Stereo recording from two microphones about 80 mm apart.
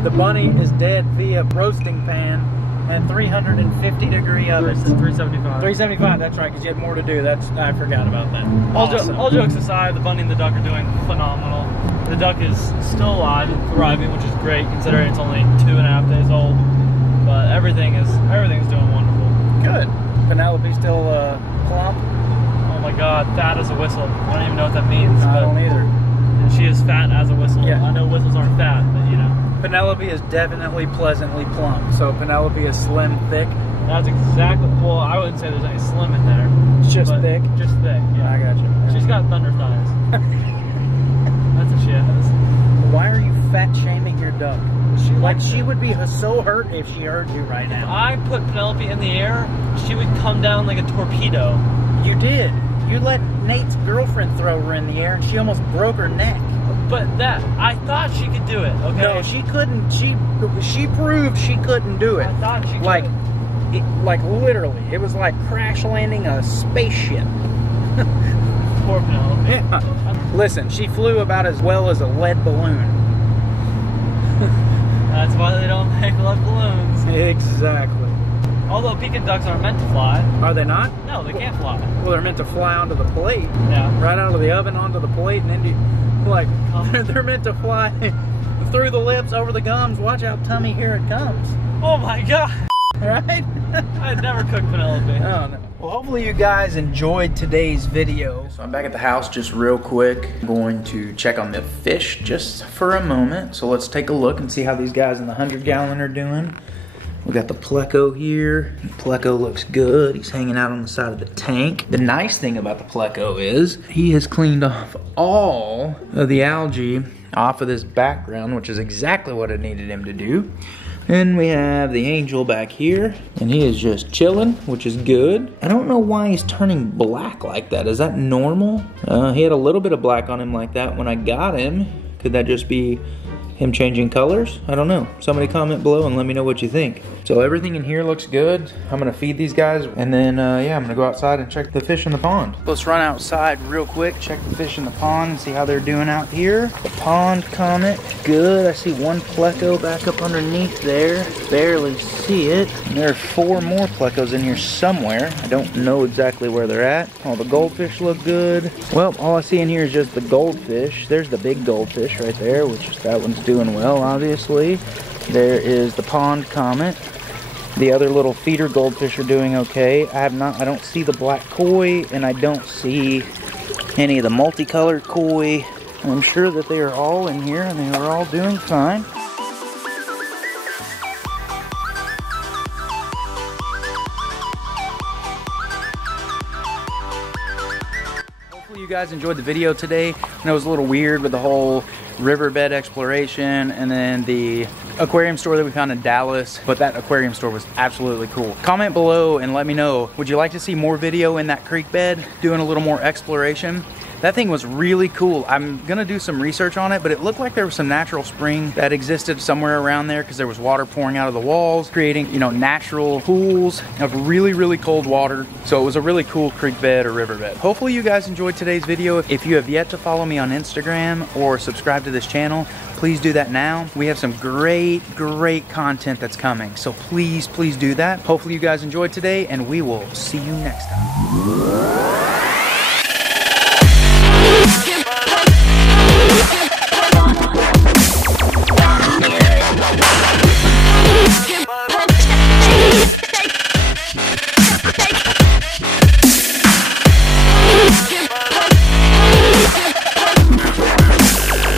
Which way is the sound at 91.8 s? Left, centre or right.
Left.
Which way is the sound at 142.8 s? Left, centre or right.
Centre.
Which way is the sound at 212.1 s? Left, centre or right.
Centre.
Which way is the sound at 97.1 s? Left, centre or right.
Centre.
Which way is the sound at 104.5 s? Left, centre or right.
Left.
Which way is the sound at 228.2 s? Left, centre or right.
Right.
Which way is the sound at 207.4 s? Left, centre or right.
Centre.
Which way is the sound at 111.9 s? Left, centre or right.
Centre.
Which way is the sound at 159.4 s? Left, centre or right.
Right.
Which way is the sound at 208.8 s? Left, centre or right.
Centre.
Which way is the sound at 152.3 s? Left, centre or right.
Right.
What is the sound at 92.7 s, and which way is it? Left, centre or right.
Beep, centre.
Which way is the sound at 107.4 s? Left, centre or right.
Centre.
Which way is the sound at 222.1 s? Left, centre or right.
Centre.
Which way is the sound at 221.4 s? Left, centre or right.
Centre.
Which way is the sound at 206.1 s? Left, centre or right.
Centre.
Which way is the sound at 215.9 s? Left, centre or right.
Centre.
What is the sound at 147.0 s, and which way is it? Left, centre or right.
Speech, centre.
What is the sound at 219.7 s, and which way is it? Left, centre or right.
Speech, centre.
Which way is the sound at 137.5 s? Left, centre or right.
Centre.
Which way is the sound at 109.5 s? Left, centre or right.
Centre.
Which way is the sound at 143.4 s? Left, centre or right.
Centre.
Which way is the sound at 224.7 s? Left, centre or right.
Centre.